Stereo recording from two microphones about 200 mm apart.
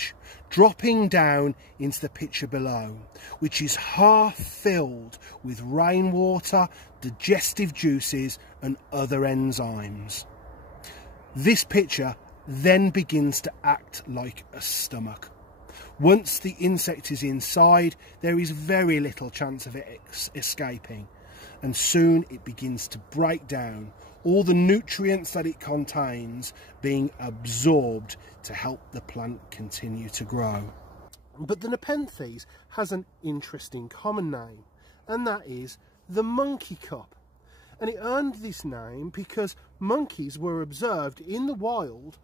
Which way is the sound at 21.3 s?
50° left (ahead or behind).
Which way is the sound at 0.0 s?
50° left (ahead or behind).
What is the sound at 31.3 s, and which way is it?
Speech, 20° left (ahead or behind).